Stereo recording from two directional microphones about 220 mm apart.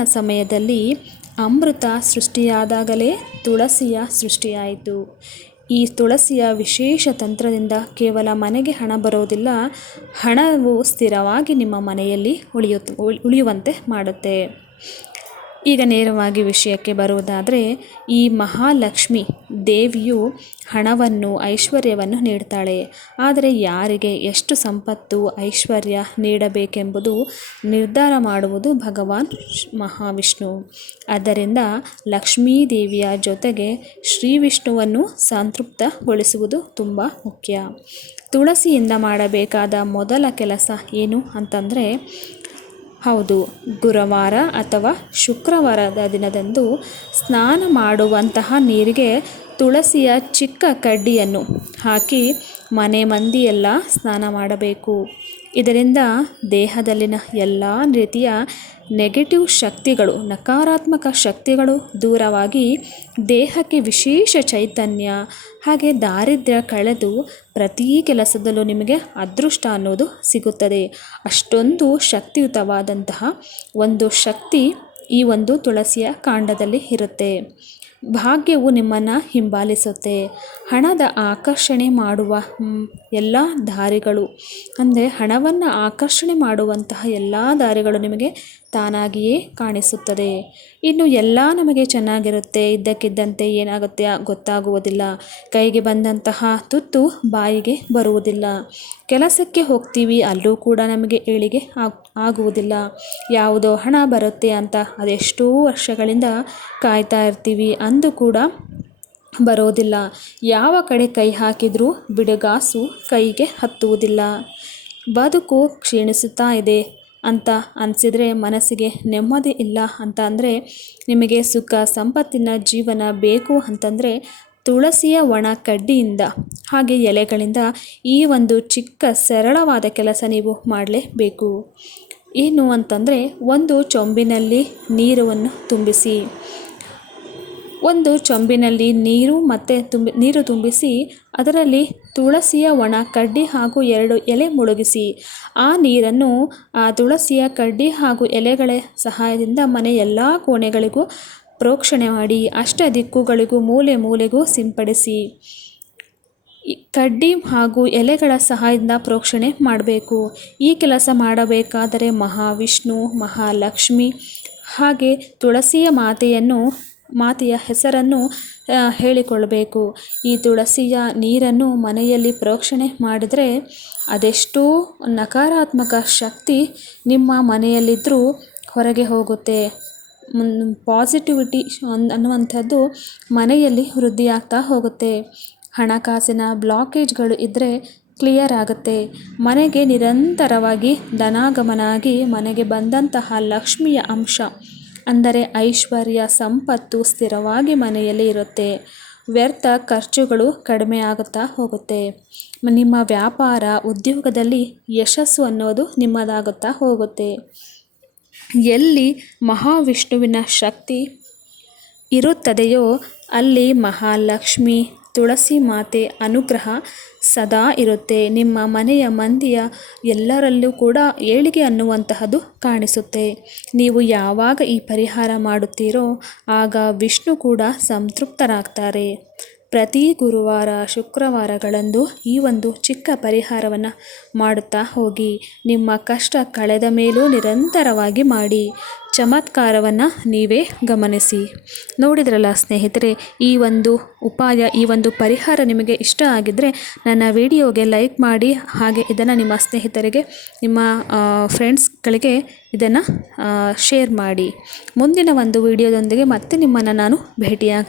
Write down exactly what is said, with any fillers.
ಸಮಯದಲ್ಲಿ ಅಮೃತ ಸೃಷ್ಟಿಯಾದಾಗಲೇ ತುಳಸಿಯ ಸೃಷ್ಟಿಯಾಯಿತು. ಈ ತುಳಸಿಯ ವಿಶೇಷ ತಂತ್ರದಿಂದ ಕೇವಲ ಮನೆಗೆ ಹಣ ಬರೋದಿಲ್ಲ, ಹಣವು ಸ್ಥಿರವಾಗಿ ನಿಮ್ಮ ಮನೆಯಲ್ಲಿ ಉಳಿಯುತ್ತ ಉಳಿಯುವಂತೆ ಮಾಡುತ್ತೆ. ಈಗ ನೇರವಾಗಿ ವಿಷಯಕ್ಕೆ ಬರುವುದಾದರೆ, ಈ ಮಹಾಲಕ್ಷ್ಮಿ ದೇವಿಯು ಹಣವನ್ನು ಐಶ್ವರ್ಯವನ್ನು ನೀಡ್ತಾಳೆ. ಆದರೆ ಯಾರಿಗೆ ಎಷ್ಟು ಸಂಪತ್ತು ಐಶ್ವರ್ಯ ನೀಡಬೇಕೆಂಬುದು ನಿರ್ಧಾರ ಮಾಡುವುದು ಭಗವಾನ್ ಮಹಾವಿಷ್ಣು. ಆದ್ದರಿಂದ ಲಕ್ಷ್ಮೀ ದೇವಿಯ ಜೊತೆಗೆ ಶ್ರೀ ವಿಷ್ಣುವನ್ನು ಸಂತೃಪ್ತಗೊಳಿಸುವುದು ತುಂಬ ಮುಖ್ಯ. ತುಳಸಿಯಿಂದ ಮಾಡಬೇಕಾದ ಮೊದಲ ಕೆಲಸ ಏನು ಅಂತಂದರೆ, ಹೌದು, ಗುರುವಾರ ಅಥವಾ ಶುಕ್ರವಾರದ ದಿನದಂದು ಸ್ನಾನ ಮಾಡುವಂತಹ ನೀರಿಗೆ ತುಳಸಿಯ ಚಿಕ್ಕ ಕಡ್ಡಿಯನ್ನು ಹಾಕಿ ಮನೆ ಮಂದಿಯೆಲ್ಲ ಸ್ನಾನ ಮಾಡಬೇಕು. ಇದರಿಂದ ದೇಹದಲ್ಲಿನ ಎಲ್ಲ ರೀತಿಯ ನೆಗೆಟಿವ್ ಶಕ್ತಿಗಳು, ನಕಾರಾತ್ಮಕ ಶಕ್ತಿಗಳು ದೂರವಾಗಿ ದೇಹಕ್ಕೆ ವಿಶೇಷ ಚೈತನ್ಯ ಹಾಗೆ ದಾರಿದ್ರ್ಯ ಕಳೆದು ಪ್ರತಿ ಕೆಲಸದಲ್ಲೂ ನಿಮಗೆ ಅದೃಷ್ಟ ಅನ್ನೋದು ಸಿಗುತ್ತದೆ. ಅಷ್ಟೊಂದು ಶಕ್ತಿಯುತವಾದಂತಹ ಒಂದು ಶಕ್ತಿ ಈ ಒಂದು ತುಳಸಿಯ ಕಾಂಡದಲ್ಲಿ ಇರುತ್ತೆ. ಭಾಗ್ಯವು ನಿಮ್ಮನ್ನು ಹಿಂಬಾಲಿಸುತ್ತೆ. ಹಣದ ಆಕರ್ಷಣೆ ಮಾಡುವ ಎಲ್ಲ ದಾರಿಗಳು ಅಂದರೆ ಹಣವನ್ನು ಆಕರ್ಷಣೆ ಮಾಡುವಂತಹ ಎಲ್ಲ ದಾರಿಗಳು ನಿಮಗೆ ತಾನಾಗಿಯೇ ಕಾಣಿಸುತ್ತದೆ. ಇನ್ನು ಎಲ್ಲ ನಮಗೆ ಚೆನ್ನಾಗಿರುತ್ತೆ, ಇದ್ದಕ್ಕಿದ್ದಂತೆ ಏನಾಗುತ್ತೆ ಗೊತ್ತಾಗುವುದಿಲ್ಲ. ಕೈಗೆ ಬಂದಂತಹ ತುತ್ತು ಬಾಯಿಗೆ ಬರುವುದಿಲ್ಲ. ಕೆಲಸಕ್ಕೆ ಹೋಗ್ತೀವಿ, ಅಲ್ಲೂ ಕೂಡ ನಮಗೆ ಏಳಿಗೆ ಆಗುವುದಿಲ್ಲ. ಯಾವುದೋ ಹಣ ಬರುತ್ತೆ ಅಂತ ಅದೆಷ್ಟೋ ವರ್ಷಗಳಿಂದ ಕಾಯ್ತಾ ಇರ್ತೀವಿ, ಅಂದು ಕೂಡ ಬರೋದಿಲ್ಲ. ಯಾವ ಕಡೆ ಕೈ ಹಾಕಿದರೂ ಬಿಡುಗಾಸು ಕೈಗೆ ಹತ್ತುವುದಿಲ್ಲ. ಬದುಕು ಕ್ಷೀಣಿಸುತ್ತಾ ಇದೆ ಅಂತ ಅನಿಸಿದರೆ, ಮನಸ್ಸಿಗೆ ನೆಮ್ಮದಿ ಇಲ್ಲ ಅಂತ ಅಂದರೆ, ನಿಮಗೆ ಸುಖ ಸಂಪತ್ತಿನ ಜೀವನ ಬೇಕು ಅಂತಂದರೆ ತುಳಸಿಯ ಒಣ ಕಡ್ಡಿಯಿಂದ ಹಾಗೆ ಎಲೆಗಳಿಂದ ಈ ಒಂದು ಚಿಕ್ಕ ಸರಳವಾದ ಕೆಲಸ ನೀವು ಮಾಡಲೇಬೇಕು. ಏನು ಅಂತಂದರೆ, ಒಂದು ಚೊಂಬಿನಲ್ಲಿ ನೀರನ್ನು ತುಂಬಿಸಿ ಒಂದು ಚೊಂಬಿನಲ್ಲಿ ನೀರು ಮತ್ತು ತುಂಬಿ ನೀರು ತುಂಬಿಸಿ ಅದರಲ್ಲಿ ತುಳಸಿಯ ಒಣ ಕಡ್ಡಿ ಹಾಗೂ ಎರಡು ಎಲೆ ಮುಳುಗಿಸಿ ಆ ನೀರನ್ನು ಆ ತುಳಸಿಯ ಕಡ್ಡಿ ಹಾಗೂ ಎಲೆಗಳ ಸಹಾಯದಿಂದ ಮನೆ ಎಲ್ಲ ಕೋಣೆಗಳಿಗೂ ಪ್ರೋಕ್ಷಣೆ ಮಾಡಿ ಅಷ್ಟ ದಿಕ್ಕುಗಳಿಗೂ ಮೂಲೆ ಮೂಲೆಗೂ ಸಿಂಪಡಿಸಿ. ಕಡ್ಡಿ ಹಾಗೂ ಎಲೆಗಳ ಸಹಾಯದಿಂದ ಪ್ರೋಕ್ಷಣೆ ಮಾಡಬೇಕು. ಈ ಕೆಲಸ ಮಾಡಬೇಕಾದರೆ ಮಹಾವಿಷ್ಣು, ಮಹಾಲಕ್ಷ್ಮಿ ಹಾಗೆ ತುಳಸಿಯ ಮಾತೆಯನ್ನು ಮಾತೆಯ ಹೆಸರನ್ನು ಹೇಳಿಕೊಳ್ಳಬೇಕು. ಈ ತುಳಸಿಯ ನೀರನ್ನು ಮನೆಯಲ್ಲಿ ಪ್ರೋಕ್ಷಣೆ ಮಾಡಿದರೆ ಅದೆಷ್ಟೋ ನಕಾರಾತ್ಮಕ ಶಕ್ತಿ ನಿಮ್ಮ ಮನೆಯಲ್ಲಿದ್ದರೂ ಹೊರಗೆ ಹೋಗುತ್ತೆ. ಪಾಸಿಟಿವಿಟಿ ಅನ್ನುವಂಥದ್ದು ಮನೆಯಲ್ಲಿ ವೃದ್ಧಿಯಾಗ್ತಾ ಹೋಗುತ್ತೆ. ಹಣಕಾಸಿನ ಬ್ಲಾಕೇಜ್ಗಳು ಇದ್ದರೆ ಕ್ಲಿಯರ್ ಆಗುತ್ತೆ. ಮನೆಗೆ ನಿರಂತರವಾಗಿ ಧನಾಗಮನ ಆಗಿ ಮನೆಗೆ ಬಂದಂತಹ ಲಕ್ಷ್ಮಿಯ ಅಂಶ ಅಂದರೆ ಐಶ್ವರ್ಯ ಸಂಪತ್ತು ಸ್ಥಿರವಾಗಿ ಮನೆಯಲ್ಲಿ ಇರುತ್ತೆ. ವ್ಯರ್ಥ ಖರ್ಚುಗಳು ಕಡಿಮೆ ಆಗುತ್ತಾ ಹೋಗುತ್ತೆ. ನಿಮ್ಮ ವ್ಯಾಪಾರ ಉದ್ಯೋಗದಲ್ಲಿ ಯಶಸ್ಸು ಅನ್ನೋದು ನಿಮ್ಮದಾಗುತ್ತಾ ಹೋಗುತ್ತೆ. ಎಲ್ಲಿ ಮಹಾವಿಷ್ಣುವಿನ ಶಕ್ತಿ ಇರುತ್ತದೆಯೋ ಅಲ್ಲಿ ಮಹಾಲಕ್ಷ್ಮಿ ತುಳಸಿ ಮಾತೆ ಅನುಗ್ರಹ ಸದಾ ಇರುತ್ತೆ. ನಿಮ್ಮ ಮನೆಯ ಮಂದಿಯ ಎಲ್ಲರಲ್ಲೂ ಕೂಡ ಏಳಿಗೆ ಅನ್ನುವಂತಹದ್ದು ಕಾಣಿಸುತ್ತೆ. ನೀವು ಯಾವಾಗ ಈ ಪರಿಹಾರ ಮಾಡುತ್ತೀರೋ ಆಗ ವಿಷ್ಣು ಕೂಡ ಸಂತೃಪ್ತರಾಗ್ತಾರೆ. ಪ್ರತಿ ಗುರುವಾರ ಶುಕ್ರವಾರಗಳಂದು ಈ ಒಂದು ಚಿಕ್ಕ ಪರಿಹಾರವನ್ನು ಮಾಡುತ್ತಾ ಹೋಗಿ. ನಿಮ್ಮ ಕಷ್ಟ ಕಳೆದ ಮೇಲೂ ನಿರಂತರವಾಗಿ ಮಾಡಿ. ಚಮತ್ಕಾರವನ್ನು ನೀವೇ ಗಮನಿಸಿ. ನೋಡಿದ್ರಲ್ಲ ಸ್ನೇಹಿತರೆ, ಈ ಒಂದು ಉಪಾಯ, ಈ ಒಂದು ಪರಿಹಾರ ನಿಮಗೆ ಇಷ್ಟ ಆಗಿದ್ದರೆ ನನ್ನ ವಿಡಿಯೋಗೆ ಲೈಕ್ ಮಾಡಿ. ಹಾಗೆ ಇದನ್ನು ನಿಮ್ಮ ಸ್ನೇಹಿತರಿಗೆ, ನಿಮ್ಮ ಫ್ರೆಂಡ್ಸ್ಗಳಿಗೆ ಇದನ್ನು ಶೇರ್ ಮಾಡಿ. ಮುಂದಿನ ಒಂದು ವಿಡಿಯೋದೊಂದಿಗೆ ಮತ್ತೆ ನಿಮ್ಮನ್ನು ನಾನು ಭೇಟಿಯಾಗ್ತೀನಿ.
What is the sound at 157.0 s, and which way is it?
Speech, 50° left (ahead or behind).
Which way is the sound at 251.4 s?
90° left.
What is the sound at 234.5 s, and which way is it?
A woman's voice, 60° left (ahead or behind).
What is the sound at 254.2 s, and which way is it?
A woman's voice, 70° left (ahead or behind).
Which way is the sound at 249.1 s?
55° left (ahead or behind).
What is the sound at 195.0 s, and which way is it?
A woman's voice, 50° left (ahead or behind).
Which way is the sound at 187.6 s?
45° left (ahead or behind).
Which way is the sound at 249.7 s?
90° left.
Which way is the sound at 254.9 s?
45° left (ahead or behind).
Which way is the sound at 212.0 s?
40° left (ahead or behind).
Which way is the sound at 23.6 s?
45° left (ahead or behind).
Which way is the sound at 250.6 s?
45° left (ahead or behind).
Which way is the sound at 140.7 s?
45° left (ahead or behind).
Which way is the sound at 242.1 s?
90° left.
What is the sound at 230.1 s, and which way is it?
A woman's voice, 45° left (ahead or behind).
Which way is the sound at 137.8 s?
45° left (ahead or behind).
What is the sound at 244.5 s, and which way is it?
A woman's voice, 90° left.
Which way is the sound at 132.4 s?
50° left (ahead or behind).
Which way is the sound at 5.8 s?
45° left (ahead or behind).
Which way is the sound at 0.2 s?
40° left (ahead or behind).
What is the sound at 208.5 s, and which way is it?
Speech, 40° left (ahead or behind).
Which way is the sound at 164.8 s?
45° left (ahead or behind).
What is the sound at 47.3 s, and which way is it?
Speech, 45° left (ahead or behind).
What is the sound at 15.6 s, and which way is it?
Speech, 45° left (ahead or behind).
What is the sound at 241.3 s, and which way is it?
Speech, 30° left (ahead or behind).